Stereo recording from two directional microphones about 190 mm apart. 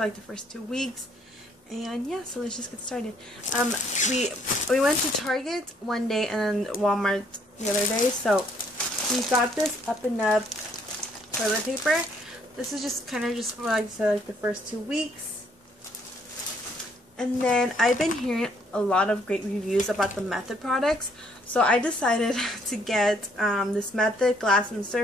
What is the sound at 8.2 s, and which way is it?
Speech, centre (ahead or behind).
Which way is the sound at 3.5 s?
40° left (ahead or behind).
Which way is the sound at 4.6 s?
Centre (ahead or behind).